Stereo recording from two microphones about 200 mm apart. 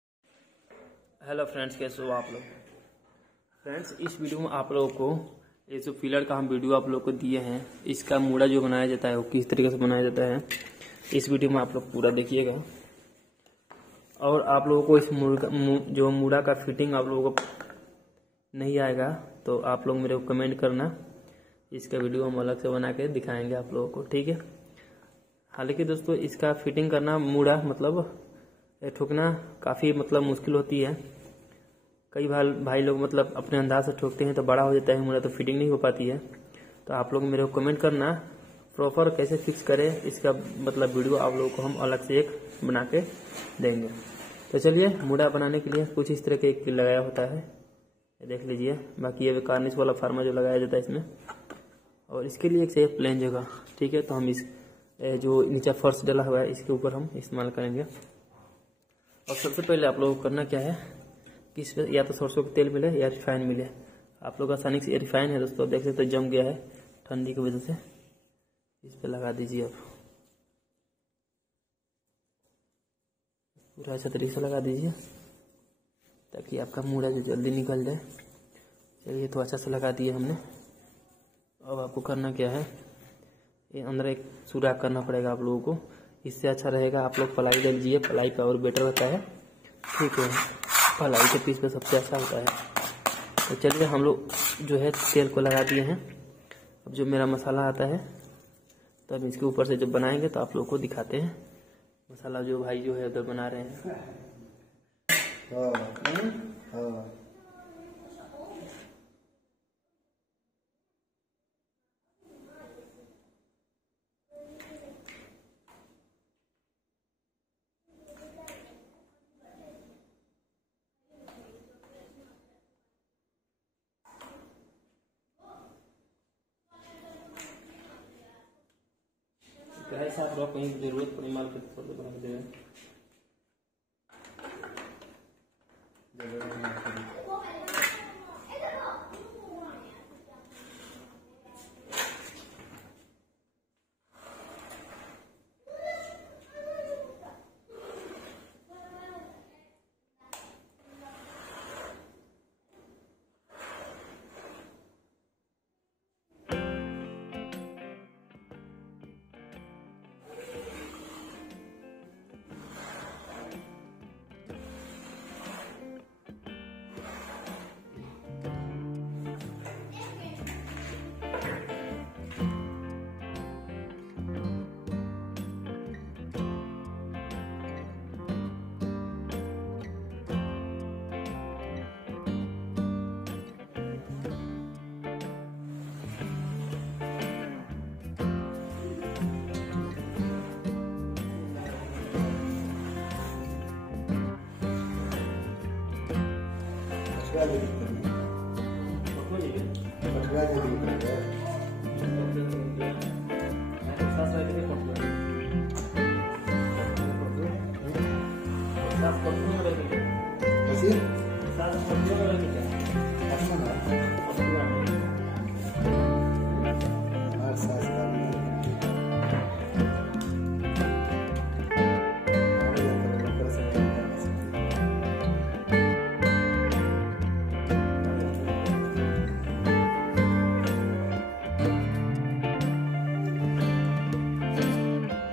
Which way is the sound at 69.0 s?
10° left (ahead or behind).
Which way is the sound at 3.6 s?
10° right (ahead or behind).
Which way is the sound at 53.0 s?
Centre (ahead or behind).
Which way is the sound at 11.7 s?
15° left (ahead or behind).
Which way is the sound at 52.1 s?
10° left (ahead or behind).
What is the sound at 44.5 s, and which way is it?
A man's voice, 15° left (ahead or behind).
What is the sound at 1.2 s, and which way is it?
A man's voice, centre (ahead or behind).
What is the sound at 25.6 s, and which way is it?
A man's voice, 5° left (ahead or behind).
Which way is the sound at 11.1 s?
Centre (ahead or behind).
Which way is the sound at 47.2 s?
15° left (ahead or behind).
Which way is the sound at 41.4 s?
Centre (ahead or behind).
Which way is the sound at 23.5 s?
5° left (ahead or behind).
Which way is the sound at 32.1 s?
10° left (ahead or behind).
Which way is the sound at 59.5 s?
10° left (ahead or behind).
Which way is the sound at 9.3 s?
15° left (ahead or behind).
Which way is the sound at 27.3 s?
10° left (ahead or behind).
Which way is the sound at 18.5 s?
10° left (ahead or behind).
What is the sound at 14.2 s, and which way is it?
Speech, 20° left (ahead or behind).